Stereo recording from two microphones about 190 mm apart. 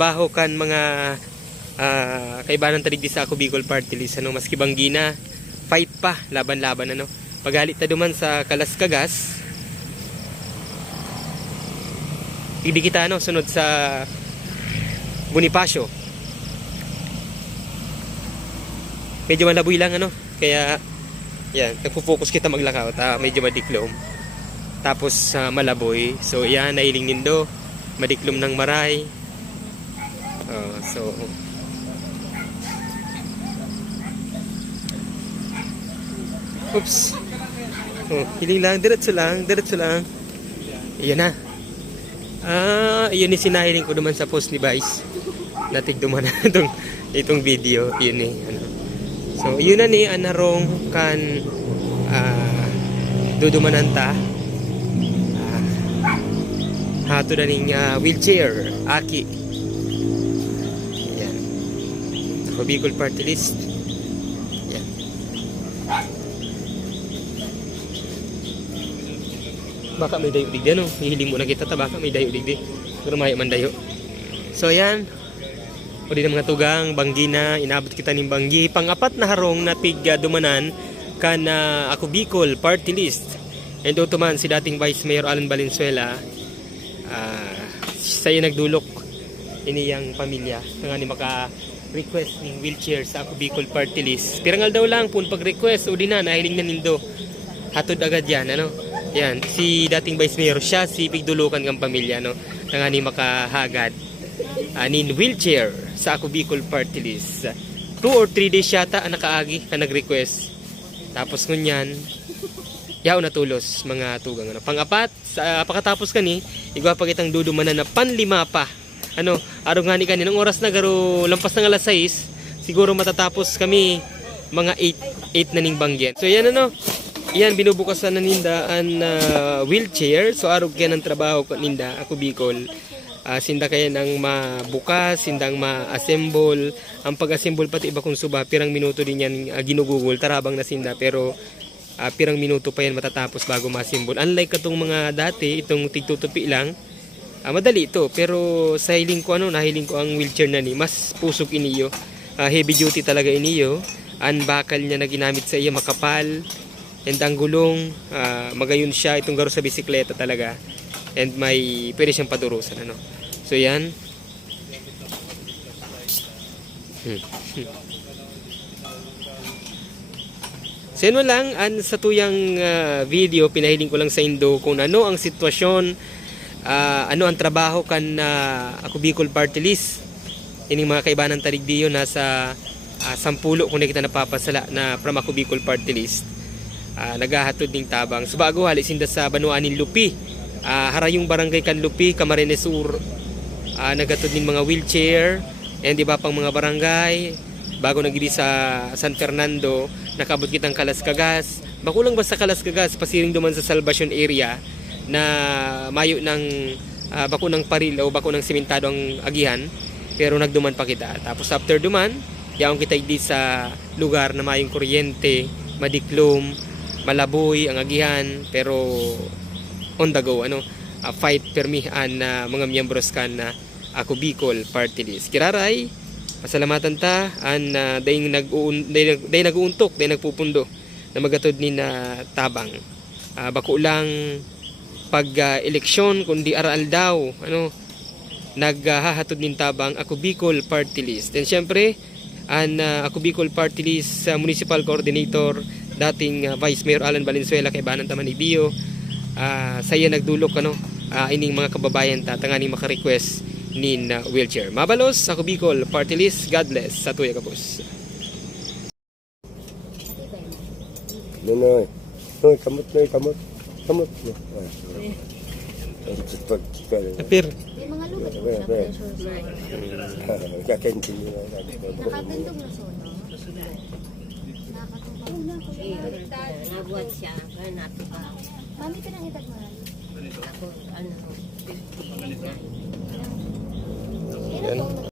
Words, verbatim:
Baho kan mga uh, kaibanan tadig di sa ako Bicol Party List, ano, maski banggina fight pa, laban-laban, ano. Paghalit ta duman sa Kalas-Kagas, hindi kita, ano, sunod sa Bonifacio. Medyo malaboy lang, ano, kaya yan, nagpo-focus kita maglakaw, ta medyo madiklom. Tapos uh, malaboy. So yan, nailing nindo, madiklom ng maray. Uh, so oops. Oh, hiling lang, diretso lang, diretso lang. Ayan na. Ah, yun yung sinahiling ko naman sa post ni Vice. Natigduman na itong, itong video. Yun eh. Ano. So, yun na ni, anarong kan uh, dudumananta. Uh, hato na ning uh, wheelchair. Aki. Ayan. Ako Bicol Party List. Ayan. Baka may dayo digdi, ano? Hihiling muna kita ta, baka may dayo digdi. Pero may man dayo. So ayan, o din ang mga tugang banggina, inabot kita ning banggi. Pangapat na harong na pigya dumanan kan uh, ako Bicol Party List. And ito man si dating Vice Mayor Alan Valenzuela, uh, sayo nagdulok iniyang pamilya nga ni maka request ning wheelchair sa ako Bicol Party List. Pirangal daw lang pun pag request o din na nahiling na nindo. Hatod agad yan, ano? Yan, si dating Vice Mayor siya, si pigdulukan ng pamilya, no? Nga ni makahagad uh, nin wheelchair sa ako Bicol Party List. Two or three days yata ang nakaagi ka nag-request. Tapos ngunyan, yaw natulos mga tugang, ano? Pangapat, sa uh, pakatapos kani, igwa pa kitang dudumanan na panlima pa. Ano, araw nga ni kaninang oras na garo lampas ng alas sais, siguro matatapos kami mga eight na ning banggen. So yan, ano? Yan, binubukasan na ninda ang uh, wheelchair. So araw kaya ng trabaho ko ninda ako Bicol. Uh, sinda kaya ng mabukas, sindang ma-assemble. Ang pag-assemble pati iba kung suba, pirang minuto din yan uh, ginugugol, tarabang na sinda. Pero uh, pirang minuto pa yan matatapos bago ma-assemble. Unlike katong mga dati, itong tigtutupi lang, uh, madali ito. Pero sa hiling ko, ano, nahiling ko ang wheelchair na ni, mas pusok iniyo. Uh, heavy duty talaga iniyo. Ang bakal niya na ginamit sa iya makapal. And ang gulong, uh, magayon siya, itong garo sa bisikleta talaga. And may, pwede siyang padurusan, ano. So yan. Hmm. Hmm. So yan mo lang, an, sa tuyang uh, video, pinahiling ko lang sa Indo kung ano ang sitwasyon, uh, ano ang trabaho kan uh, ako Bicol Party List. Ining mga kaibanan taligdiyo nasa uh, sampulo kung na kita napapasala na from ako Bicol Party List. Uh, nagahatod ng tabang. So bago halis sinda sa Banuan ng Lupi, uh, harayong barangay kan Lupi, Camarines Sur, uh, nagatod ng mga wheelchair and iba pang mga barangay. Bago nagili sa San Fernando, nakabot kitang Kalas-Kagas. Bakulang ba sa Kalas-Kagas, pasiring duman sa Salvation area na mayo ng uh, bako ng paril o bako ng sementado ang agihan, pero nagduman pa kita. Tapos after duman, yaong kita di sa lugar na mayong kuryente, madiklom, malaboy ang agihan, pero on the go, ano, uh, fight permihan na uh, mga miyembros kan na uh, ako Bicol Party List. Kiraray, pasalamatan ta an uh, day nag-uuntok, day nagpupundo na magatod ni na tabang. Uh, bako lang pag uh, eleksyon kundi aral daw, ano, naghahatod uh, nin tabang ako Bicol Party List. And syempre, an uh, ako Bicol Party List uh, Municipal Coordinator, dating uh, Vice Mayor Alan Valenzuela kay banan taman ni Bio, uh, saya nagdulok, ano, uh, ining mga kababayan ta tangani maka-request nin uh, wheelchair. Mabalos ako Bicol Party List. God bless sa tuya kabus. Nonoy. Noy, kamot noy, kamot. Kamot. Apir. Yung mga lubat ko na pressure sa. Kakentin niyo. Nakatindog na sono. Nabuhat siya, kaya natin pa. Mami ka nang itag mahal? Ako, ano, fifty-nine. Yan.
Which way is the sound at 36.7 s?
20° right (ahead or behind).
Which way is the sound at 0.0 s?
10° right (ahead or behind).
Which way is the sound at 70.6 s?
10° left (ahead or behind).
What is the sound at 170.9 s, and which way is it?
Speech, 5° right (ahead or behind).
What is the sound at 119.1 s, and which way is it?
Speech, centre (ahead or behind).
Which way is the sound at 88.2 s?
5° right (ahead or behind).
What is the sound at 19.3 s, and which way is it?
Cricket, 10° right (ahead or behind).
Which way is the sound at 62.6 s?
10° right (ahead or behind).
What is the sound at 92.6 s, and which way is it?
Speech, centre (ahead or behind).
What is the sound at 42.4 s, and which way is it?
Speech, 10° right (ahead or behind).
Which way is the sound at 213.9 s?
10° right (ahead or behind).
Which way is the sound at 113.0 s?
5° right (ahead or behind).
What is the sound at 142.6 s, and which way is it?
Speech, 5° right (ahead or behind).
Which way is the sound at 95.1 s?
5° right (ahead or behind).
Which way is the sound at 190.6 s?
5° right (ahead or behind).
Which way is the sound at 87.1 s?
5° right (ahead or behind).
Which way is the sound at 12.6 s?
10° right (ahead or behind).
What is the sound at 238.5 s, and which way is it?
Speech, centre (ahead or behind).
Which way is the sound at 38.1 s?
15° right (ahead or behind).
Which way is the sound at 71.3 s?
5° left (ahead or behind).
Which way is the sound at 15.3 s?
10° right (ahead or behind).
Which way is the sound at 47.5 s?
15° right (ahead or behind).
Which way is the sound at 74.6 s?
15° right (ahead or behind).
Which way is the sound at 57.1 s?
10° right (ahead or behind).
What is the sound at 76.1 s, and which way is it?
Speech, 5° left (ahead or behind).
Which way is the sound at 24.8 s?
10° right (ahead or behind).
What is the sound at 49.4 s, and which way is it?
Speech, 15° right (ahead or behind).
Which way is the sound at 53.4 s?
20° right (ahead or behind).